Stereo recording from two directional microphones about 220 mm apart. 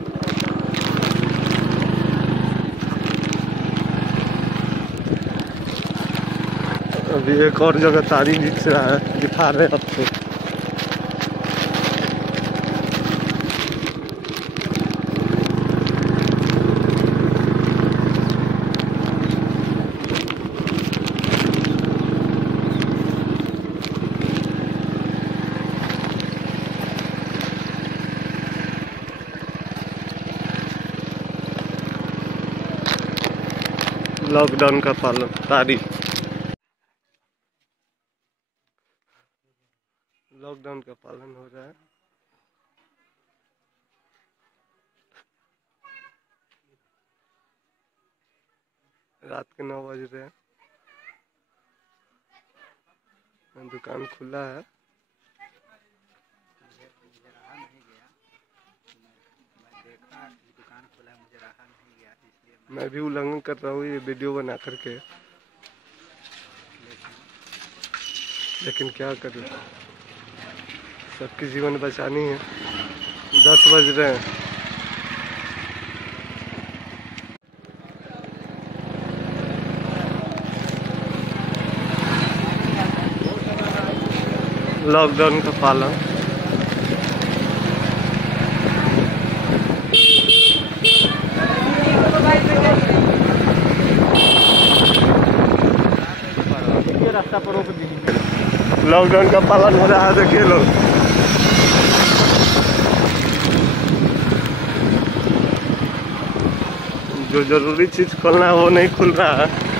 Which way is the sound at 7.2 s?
15° right (ahead or behind).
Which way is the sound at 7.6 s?
10° left (ahead or behind).